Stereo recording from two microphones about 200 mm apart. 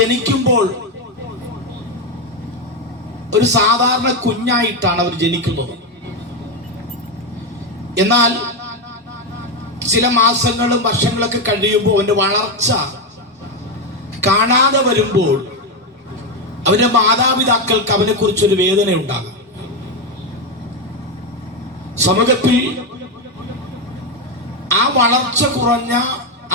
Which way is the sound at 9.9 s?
60° right (ahead or behind).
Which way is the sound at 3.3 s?
60° right (ahead or behind).